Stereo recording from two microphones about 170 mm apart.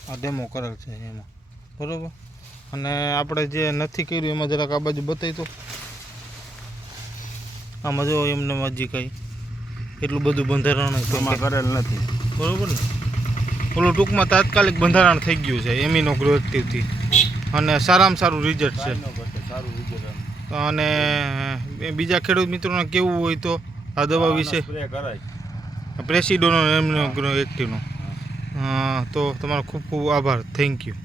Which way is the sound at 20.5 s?
5° right (ahead or behind).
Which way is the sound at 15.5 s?
Centre (ahead or behind).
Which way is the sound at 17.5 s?
Centre (ahead or behind).